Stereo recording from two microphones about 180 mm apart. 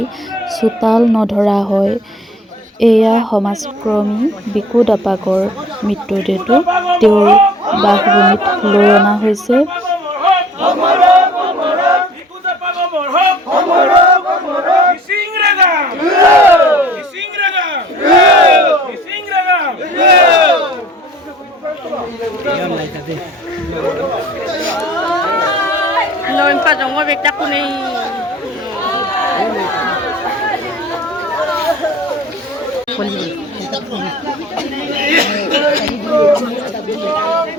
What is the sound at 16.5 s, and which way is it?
Battle cry, 10° right (ahead or behind).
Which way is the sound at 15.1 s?
60° right (ahead or behind).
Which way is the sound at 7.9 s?
25° right (ahead or behind).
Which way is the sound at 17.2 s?
90° right.